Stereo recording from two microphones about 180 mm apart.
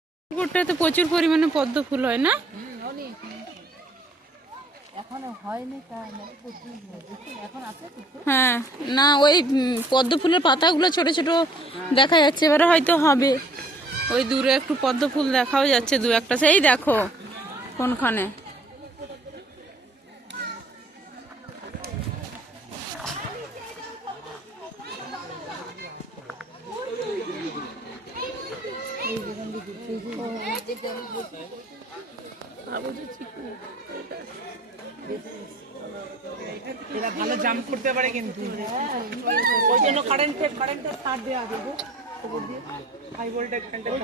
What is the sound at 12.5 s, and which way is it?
Speech, 10° left (ahead or behind).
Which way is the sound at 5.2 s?
10° right (ahead or behind).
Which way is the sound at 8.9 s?
25° left (ahead or behind).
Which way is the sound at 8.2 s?
15° left (ahead or behind).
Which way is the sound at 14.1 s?
5° right (ahead or behind).